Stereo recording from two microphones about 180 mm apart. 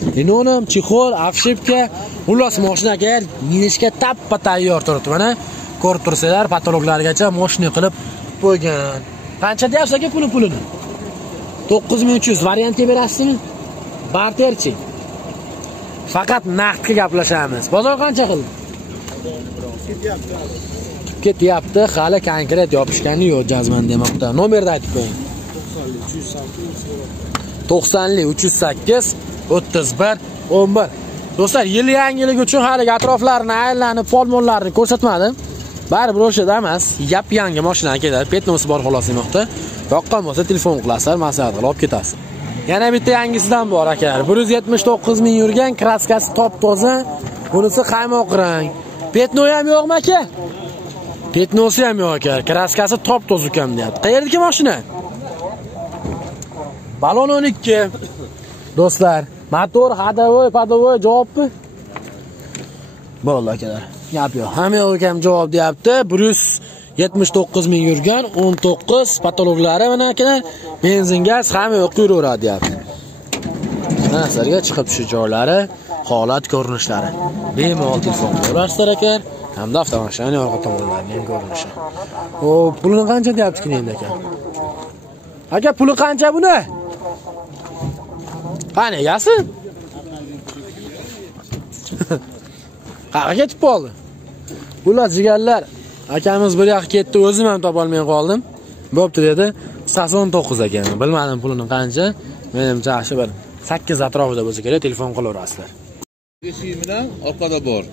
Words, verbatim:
Linonim, chexol, afshipka, xullas mashinaga minishga tappa tayyor turibdi. Mana ko'rib tursanglar, patologlargacha mashina qilib qo'ygan. Qancha deyapsiz aka puli pulini? to'qqiz ming uch yuz variantga berasizmi? Barterchi. Faqat naqdga gaplashamiz. Bozor qancha qildi? Ketyapti, hali konkret yopishgani yo'q jazman demoqda. Nomerni aytib qo'ying. to'qsonlik uch yuz sakkiz o'ttiz bir o'n bir. Do'stlar, yil yangilik uchun hali atroflarini aylanib, polmonlarni ko'rsatmadim. Baribir o'shada emas, yap yangi mashina keladi. Petnosi bor xolos demoqda. Yoqqan bo'lsa telefon qilasizlar, maslahat qilib olib ketasiz. Yana bitta yangisidan bor akalar. bir yuz yetmish to'qqiz ming yurgan, kraskasi top-toza. Bunisi qaymoq rang. Petno ham yo'qmi aka? Petnosi ham yo'q aka. Kraskasi top-toza ukam deyapti. Qayerdagi mashina? Balon o'n ikki. Do'stlar, motor, hadovoy, padovoy javobmi? Bo'ldi akalar. Gap yo'q. Hamma yo'q ham javob deyapti. bir yuz yetmish to'qqiz ming yurgan, o'n to'qqiz patologlari mana akalar, benzin gaz hamma yo'q yuraveradi deyapti. Nasarga chiqib shu joylari, holat ko'rinishlari. Bemalol telefon qilasizlar aka, hamda avtomashinaning orqa tomonlarining ko'rinishi. O, pulini qancha deyapti endi aka? Aka, puli qancha buni? Qani egasi? Qayerga ketib qoldi? Ular jigarlar, akamiz bir yoqqa ketdi, o'zim ham topa olmay qoldim. Bo'pti dedi, sakson to'qqiz ekan. Bilmadim pulini qancha. Menimcha shu bir sakkiz atrofida bo'lsa kerak, telefon qilaverasizlar. besh yigirma dan orqada bor.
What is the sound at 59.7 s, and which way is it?
Speech, 20° left (ahead or behind).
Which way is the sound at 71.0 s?
15° left (ahead or behind).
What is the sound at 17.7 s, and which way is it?
Speech, 35° left (ahead or behind).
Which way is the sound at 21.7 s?
25° left (ahead or behind).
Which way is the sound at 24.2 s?
25° left (ahead or behind).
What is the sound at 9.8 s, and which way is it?
Speech, 40° left (ahead or behind).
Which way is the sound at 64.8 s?
15° right (ahead or behind).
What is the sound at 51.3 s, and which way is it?
Speech, 30° left (ahead or behind).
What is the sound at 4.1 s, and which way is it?
Speech, 25° left (ahead or behind).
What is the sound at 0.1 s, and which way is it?
Speech, 50° left (ahead or behind).